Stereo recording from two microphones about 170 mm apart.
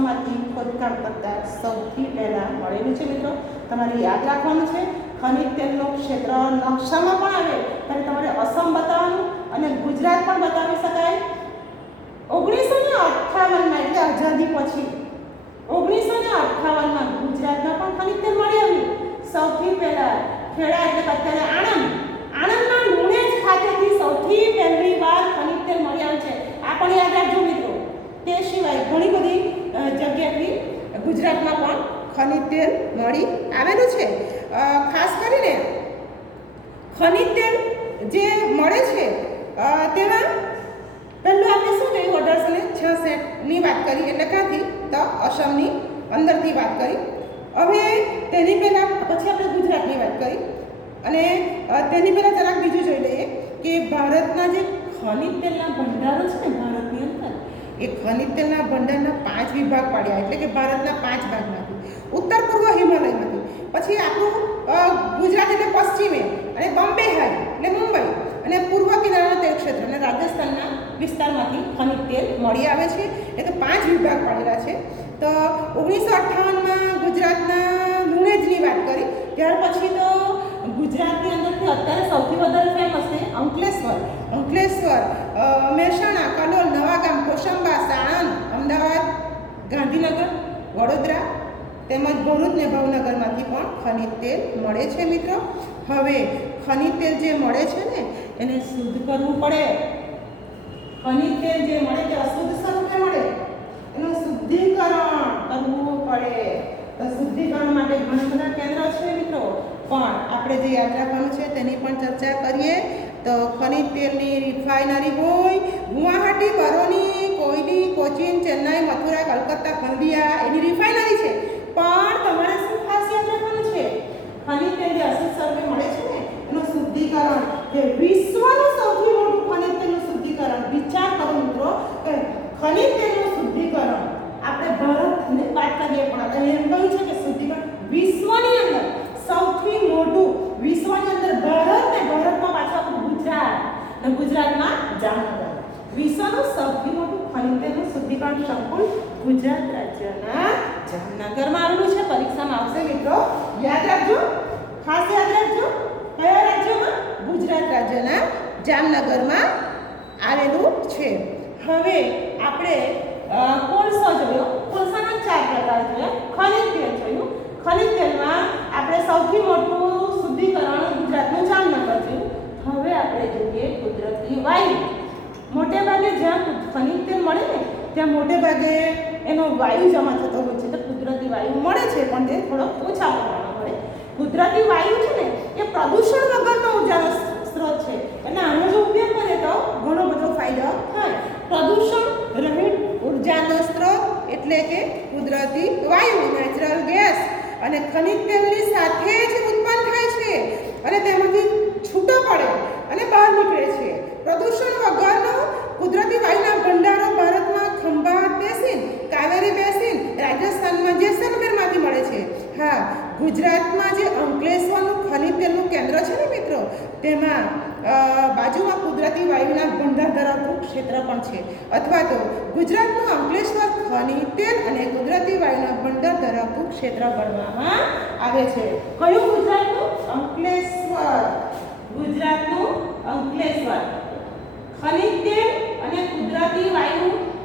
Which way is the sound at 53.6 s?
65° right (ahead or behind).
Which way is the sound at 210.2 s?
60° right (ahead or behind).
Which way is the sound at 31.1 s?
60° right (ahead or behind).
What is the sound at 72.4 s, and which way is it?
A woman's voice, 50° right (ahead or behind).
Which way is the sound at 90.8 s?
65° right (ahead or behind).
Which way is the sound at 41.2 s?
60° right (ahead or behind).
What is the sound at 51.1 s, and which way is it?
A woman's voice, 60° right (ahead or behind).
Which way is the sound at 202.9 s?
60° right (ahead or behind).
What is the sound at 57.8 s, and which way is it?
A woman's voice, 60° right (ahead or behind).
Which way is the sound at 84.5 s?
60° right (ahead or behind).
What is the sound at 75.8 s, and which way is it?
A woman's voice, 65° right (ahead or behind).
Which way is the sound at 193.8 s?
60° right (ahead or behind).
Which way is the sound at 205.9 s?
60° right (ahead or behind).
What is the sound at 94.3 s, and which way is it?
A woman's voice, 70° right (ahead or behind).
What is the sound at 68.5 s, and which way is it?
A woman's voice, 65° right (ahead or behind).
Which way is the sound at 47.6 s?
65° right (ahead or behind).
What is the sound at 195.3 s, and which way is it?
A woman's voice, 65° right (ahead or behind).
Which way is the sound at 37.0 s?
65° right (ahead or behind).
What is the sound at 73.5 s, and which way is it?
A woman's voice, 65° right (ahead or behind).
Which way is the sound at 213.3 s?
60° right (ahead or behind).